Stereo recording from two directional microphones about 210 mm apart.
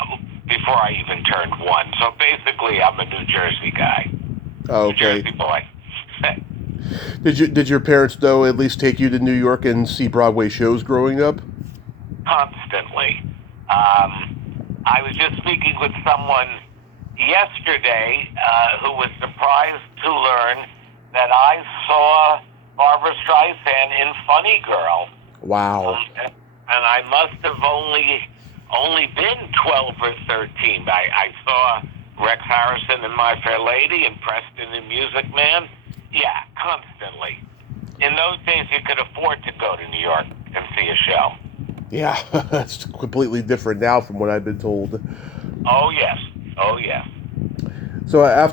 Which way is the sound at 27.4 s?
20° right (ahead or behind).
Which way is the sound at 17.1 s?
60° right (ahead or behind).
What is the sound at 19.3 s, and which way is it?
Speech, 20° right (ahead or behind).